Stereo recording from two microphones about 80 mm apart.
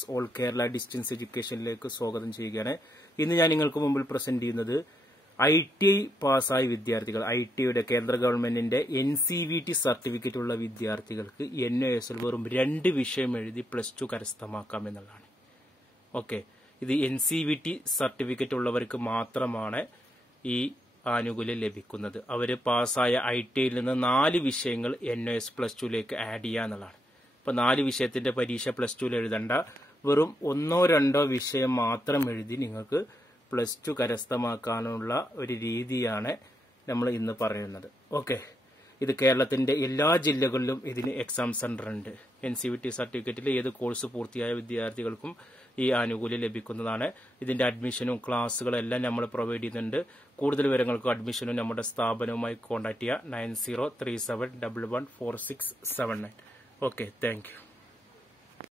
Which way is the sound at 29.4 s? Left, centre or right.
Left.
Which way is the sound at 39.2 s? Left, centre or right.
Left.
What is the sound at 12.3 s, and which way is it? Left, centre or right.
Speech, centre.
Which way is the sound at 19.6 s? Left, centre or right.
Centre.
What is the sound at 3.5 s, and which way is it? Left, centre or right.
Speech, left.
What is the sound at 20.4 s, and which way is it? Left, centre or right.
Speech, centre.